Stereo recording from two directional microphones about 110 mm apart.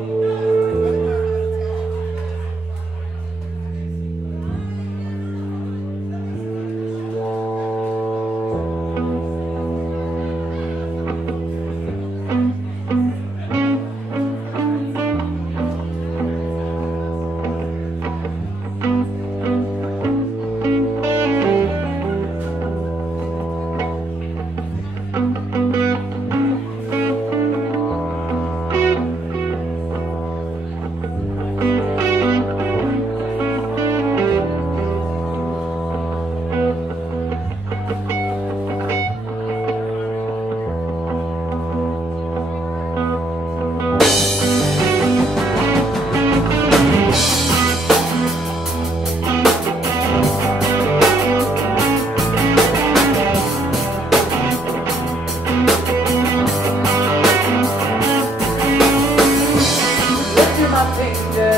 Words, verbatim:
my finger.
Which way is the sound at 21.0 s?
20° right (ahead or behind).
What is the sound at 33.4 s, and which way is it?
Music, 20° right (ahead or behind).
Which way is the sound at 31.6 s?
25° right (ahead or behind).